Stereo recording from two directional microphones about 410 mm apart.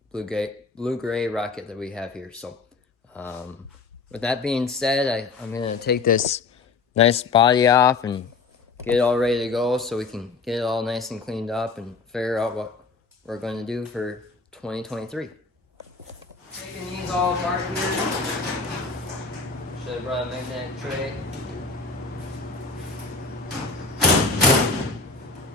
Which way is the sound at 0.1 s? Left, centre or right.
Centre.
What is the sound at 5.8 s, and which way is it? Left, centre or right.
Speech, left.